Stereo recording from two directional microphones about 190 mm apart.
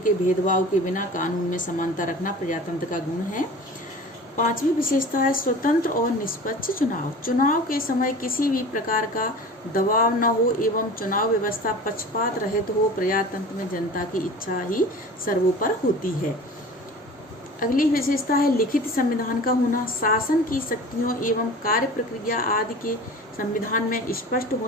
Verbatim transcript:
के भेदभाव के बिना कानून में समानता रखना प्रजातंत्र का गुण है। पांचवी विशेषता है स्वतंत्र और निष्पक्ष चुनाव। चुनाव के समय किसी भी प्रकार का दबाव न हो एवं चुनाव व्यवस्था पक्षपात रहित हो। प्रजातंत्र में जनता की इच्छा ही सर्वोपरि होती है। अगली विशेषता है लिखित संविधान का होना। शासन की शक्तियों एवं कार्य प्रक्रिया आदि के संविधान में स्पष्ट होना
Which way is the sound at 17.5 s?
45° left (ahead or behind).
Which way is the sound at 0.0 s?
45° left (ahead or behind).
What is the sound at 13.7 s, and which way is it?
A woman's voice, 45° left (ahead or behind).